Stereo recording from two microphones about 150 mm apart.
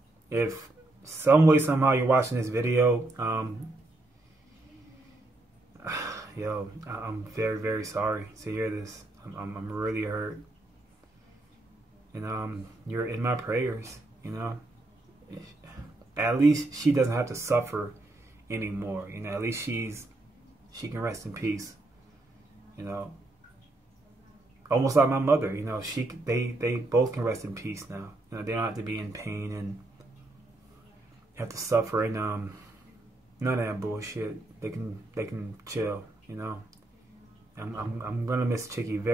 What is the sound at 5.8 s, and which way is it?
Speech, 20° right (ahead or behind).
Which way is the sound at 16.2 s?
25° right (ahead or behind).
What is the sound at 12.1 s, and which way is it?
Speech, 20° right (ahead or behind).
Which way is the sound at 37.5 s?
15° right (ahead or behind).